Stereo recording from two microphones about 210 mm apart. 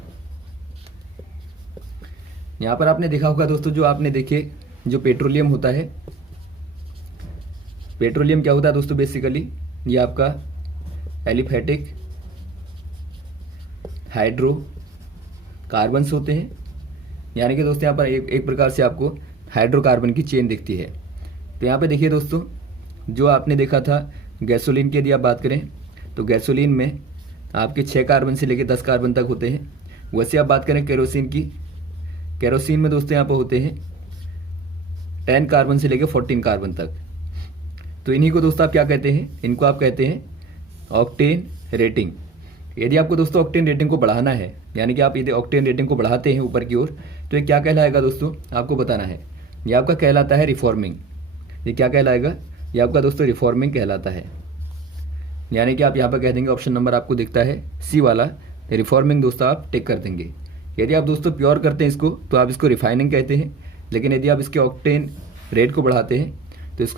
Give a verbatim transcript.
यहाँ पर आपने देखा होगा दोस्तों, जो आपने देखे जो पेट्रोलियम होता है, पेट्रोलियम क्या होता है दोस्तों, बेसिकली ये आपका एलिफेटिक हाइड्रो कार्बन्स होते हैं, यानी कि दोस्तों यहाँ पर एक, एक प्रकार से आपको हाइड्रोकार्बन की चेन दिखती है। तो यहाँ पे देखिए दोस्तों, जो आपने देखा था गैसोलीन की यदि आप बात करें तो गैसोलीन में आपके छः कार्बन से लेकर दस कार्बन तक होते हैं। वैसे आप बात करें केरोसिन की, केरोसिन में दोस्तों यहाँ पर होते हैं टेन कार्बन से लेकर फोर्टीन कार्बन तक। तो इन्हीं को दोस्तों आप क्या कहते हैं, इनको आप कहते हैं ऑक्टेन रेटिंग। यदि आपको दोस्तों ऑक्टेन रेटिंग को बढ़ाना है, यानी कि आप यदि ऑक्टेन रेटिंग को बढ़ाते हैं ऊपर की ओर, तो ये क्या कहलाएगा दोस्तों, आपको बताना है। ये आपका कहलाता है रिफॉर्मिंग। ये क्या कहलाएगा, ये आपका दोस्तों रिफॉर्मिंग कहलाता है। यानी कि आप यहाँ पर कह देंगे, ऑप्शन नंबर आपको दिखता है सी वाला, रिफॉर्मिंग दोस्तों आप टिक कर देंगे। यदि आप दोस्तों प्योर करते हैं इसको तो आप इसको रिफाइनिंग कहते हैं, लेकिन यदि आप इसके ऑक्टेन रेट को बढ़ाते हैं तो इसको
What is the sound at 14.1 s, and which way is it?
Speech, 50° right (ahead or behind).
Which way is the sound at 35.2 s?
50° right (ahead or behind).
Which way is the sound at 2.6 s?
45° right (ahead or behind).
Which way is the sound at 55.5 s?
50° right (ahead or behind).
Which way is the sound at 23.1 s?
50° right (ahead or behind).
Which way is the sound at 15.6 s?
50° right (ahead or behind).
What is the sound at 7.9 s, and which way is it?
Speech, 50° right (ahead or behind).